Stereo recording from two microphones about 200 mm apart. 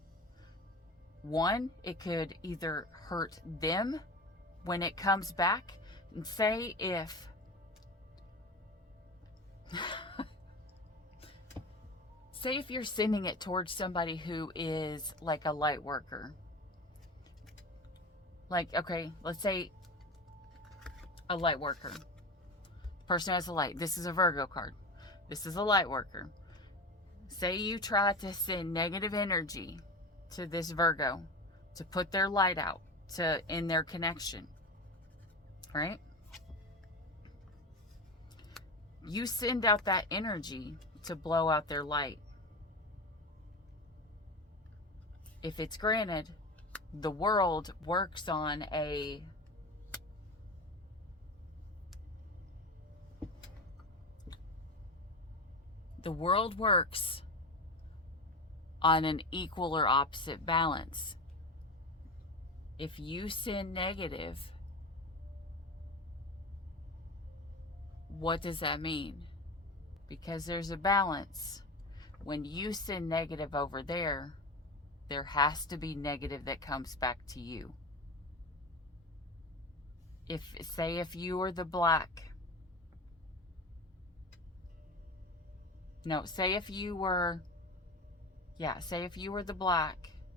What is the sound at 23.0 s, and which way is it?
Speech, 20° left (ahead or behind).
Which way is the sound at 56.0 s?
25° left (ahead or behind).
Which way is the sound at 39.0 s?
20° left (ahead or behind).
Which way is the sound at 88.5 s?
20° left (ahead or behind).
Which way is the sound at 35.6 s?
20° left (ahead or behind).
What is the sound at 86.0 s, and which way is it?
A woman's voice, 20° left (ahead or behind).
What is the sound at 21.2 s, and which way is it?
Speech, 25° left (ahead or behind).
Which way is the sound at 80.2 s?
20° left (ahead or behind).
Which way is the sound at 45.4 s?
20° left (ahead or behind).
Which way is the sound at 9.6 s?
25° left (ahead or behind).